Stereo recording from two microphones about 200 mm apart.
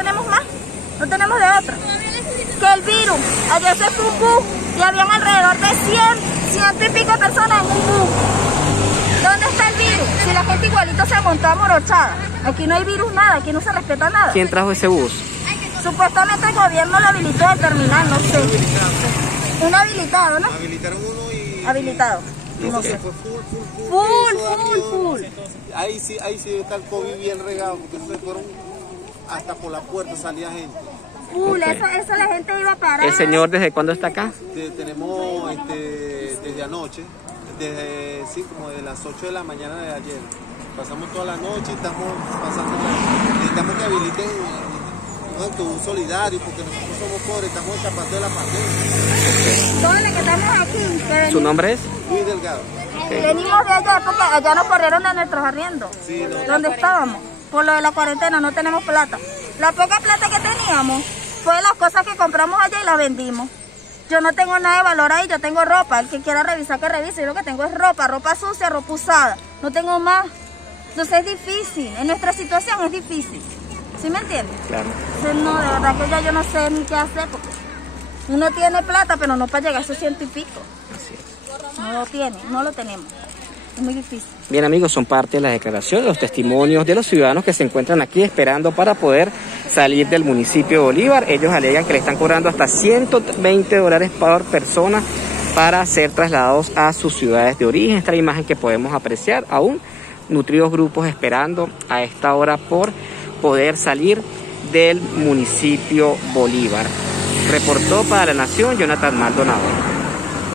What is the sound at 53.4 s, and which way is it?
Speech, 25° left (ahead or behind).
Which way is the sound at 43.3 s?
55° right (ahead or behind).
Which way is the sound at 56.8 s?
10° right (ahead or behind).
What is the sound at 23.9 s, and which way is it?
Speech, 15° left (ahead or behind).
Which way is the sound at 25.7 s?
10° right (ahead or behind).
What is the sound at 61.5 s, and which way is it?
Speech, centre (ahead or behind).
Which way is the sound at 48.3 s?
60° right (ahead or behind).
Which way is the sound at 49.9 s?
50° left (ahead or behind).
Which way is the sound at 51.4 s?
5° right (ahead or behind).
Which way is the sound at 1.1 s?
5° right (ahead or behind).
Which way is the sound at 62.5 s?
5° right (ahead or behind).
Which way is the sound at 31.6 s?
55° left (ahead or behind).